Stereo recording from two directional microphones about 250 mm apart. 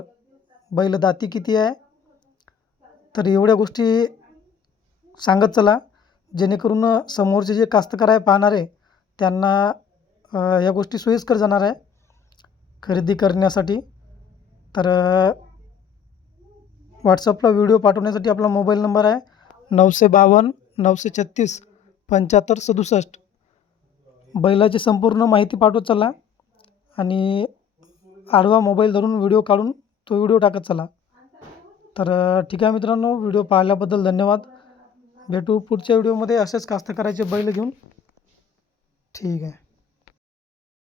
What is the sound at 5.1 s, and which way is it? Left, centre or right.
Speech, centre.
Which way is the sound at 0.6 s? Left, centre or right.
Centre.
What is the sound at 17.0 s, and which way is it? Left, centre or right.
Speech, centre.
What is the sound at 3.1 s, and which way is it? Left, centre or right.
Speech, centre.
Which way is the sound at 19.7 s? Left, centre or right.
Left.